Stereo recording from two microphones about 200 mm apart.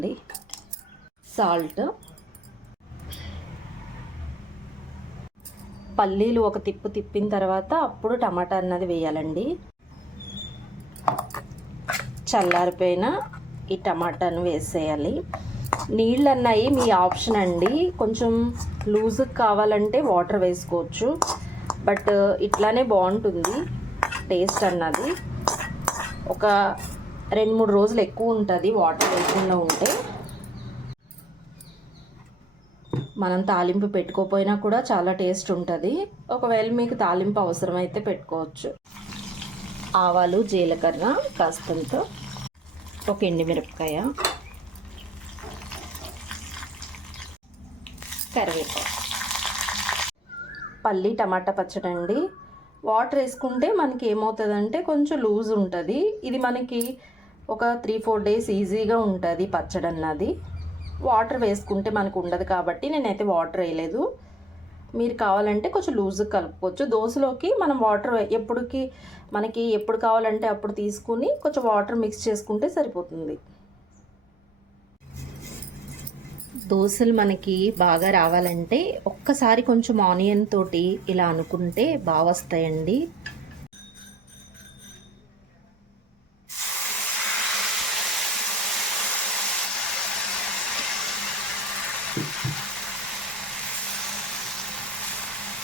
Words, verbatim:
Salt, పల్లీలు ఒక తిప్పు తిప్పిన తర్వాత అప్పుడు టమాటా అన్నది వేయాలండి. చల్లారిపోయిన ఈ టమాటాను వేసేయాలి. నీళ్ళు అన్నాయి మీ ఆప్షన్ అండి. కొంచెం లూజ్గా కావాలంటే వాటర్ వేసుకోవచ్చు, బట్ ఇట్లానే బాగుంటుంది టేస్ట్ అన్నది. ఒక రెండు మూడు రోజులు ఎక్కువ ఉంటుంది వాటర్ వేయకుండా ఉంటే. మనం తాలింపు పెట్టుకోపోయినా కూడా చాలా టేస్ట్ ఉంటుంది. ఒకవేళ మీకు తాలింపు అవసరమైతే పెట్టుకోవచ్చు. ఆవాలు, జీలకర్ర కాస్తంత, ఒక ఎండుమిరపకాయ, కరివేపాకు. పల్లి టమాటా పచ్చడి అండి. వాటర్ వేసుకుంటే మనకి ఏమవుతుందంటే కొంచెం లూజ్ ఉంటుంది. ఇది మనకి ఒక త్రీ ఫోర్ డేస్ ఈజీగా ఉంటుంది పచ్చడి అన్నది. వాటర్ వేసుకుంటే మనకు ఉండదు కాబట్టి నేనైతే వాటర్ వేయలేదు. మీరు కావాలంటే కొంచెం లూజ్గా కలుపుకోవచ్చు. దోశలోకి మనం వాటర్ ఎప్పటికి మనకి ఎప్పుడు కావాలంటే అప్పుడు తీసుకుని కొంచెం వాటర్ మిక్స్ చేసుకుంటే సరిపోతుంది. దోశలు మనకి బాగా రావాలంటే ఒక్కసారి కొంచెం ఆనియన్ తోటి ఇలా అనుకుంటే బాగా వస్తాయండి.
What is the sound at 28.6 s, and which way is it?
Speech, 35° right (ahead or behind).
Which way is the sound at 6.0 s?
5° right (ahead or behind).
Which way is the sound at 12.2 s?
Centre (ahead or behind).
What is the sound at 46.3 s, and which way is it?
Water, 5° left (ahead or behind).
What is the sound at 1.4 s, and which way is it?
Speech, 30° right (ahead or behind).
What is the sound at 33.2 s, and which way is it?
A woman's voice, 20° right (ahead or behind).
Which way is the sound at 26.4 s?
5° right (ahead or behind).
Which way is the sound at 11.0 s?
15° left (ahead or behind).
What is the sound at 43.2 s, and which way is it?
Speech, 35° right (ahead or behind).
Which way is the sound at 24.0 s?
10° right (ahead or behind).